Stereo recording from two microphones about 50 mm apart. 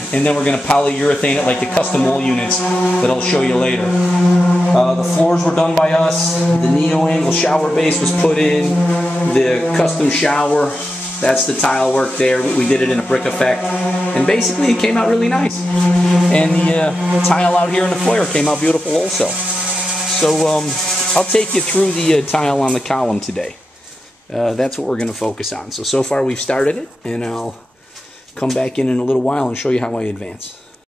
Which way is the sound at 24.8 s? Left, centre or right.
Centre.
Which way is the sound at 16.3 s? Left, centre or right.
Centre.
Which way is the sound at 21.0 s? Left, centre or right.
Centre.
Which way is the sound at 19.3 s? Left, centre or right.
Right.